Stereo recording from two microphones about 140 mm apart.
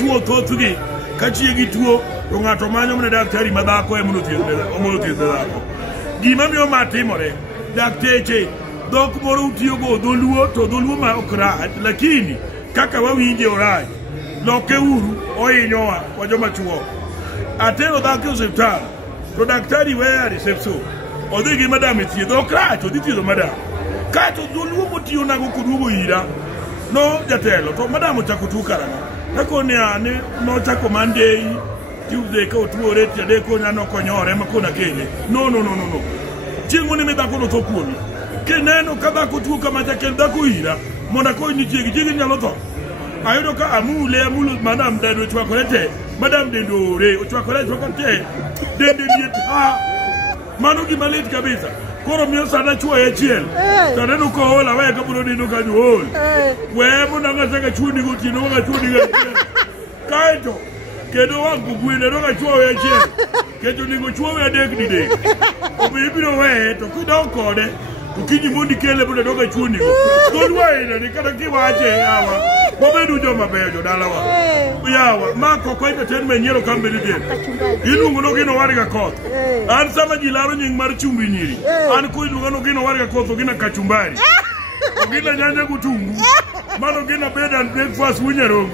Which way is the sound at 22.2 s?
15° left (ahead or behind).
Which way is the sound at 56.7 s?
20° left (ahead or behind).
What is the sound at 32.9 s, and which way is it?
A man's voice, 20° left (ahead or behind).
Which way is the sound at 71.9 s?
30° right (ahead or behind).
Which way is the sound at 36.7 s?
20° left (ahead or behind).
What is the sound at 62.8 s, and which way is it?
Speech, 25° right (ahead or behind).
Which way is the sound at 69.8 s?
25° right (ahead or behind).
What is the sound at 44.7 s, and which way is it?
A man's voice, 20° left (ahead or behind).